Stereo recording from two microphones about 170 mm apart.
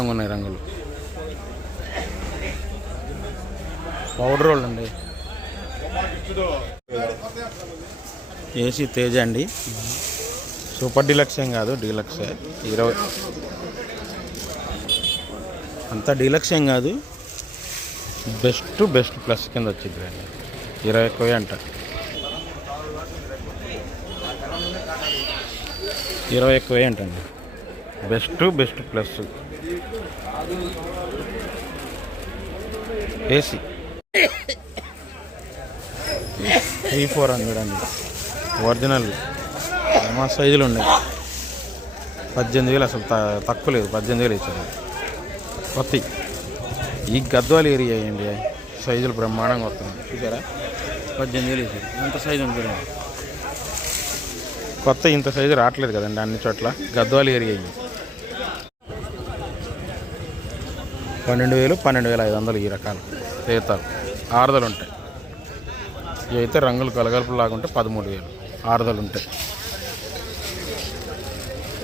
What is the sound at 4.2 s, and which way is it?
Speech, 10° right (ahead or behind).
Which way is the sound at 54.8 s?
20° right (ahead or behind).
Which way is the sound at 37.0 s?
15° right (ahead or behind).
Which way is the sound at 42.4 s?
10° right (ahead or behind).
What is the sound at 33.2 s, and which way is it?
A man's voice, 20° left (ahead or behind).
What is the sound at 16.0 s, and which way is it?
Speech, 15° left (ahead or behind).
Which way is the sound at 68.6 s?
10° left (ahead or behind).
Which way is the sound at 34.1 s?
60° right (ahead or behind).